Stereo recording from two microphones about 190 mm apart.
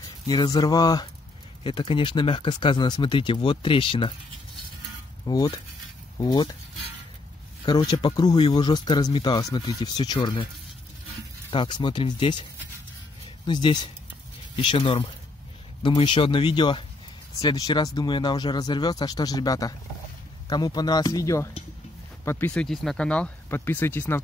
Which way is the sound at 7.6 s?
25° left (ahead or behind).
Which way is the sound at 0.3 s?
20° left (ahead or behind).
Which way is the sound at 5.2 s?
20° left (ahead or behind).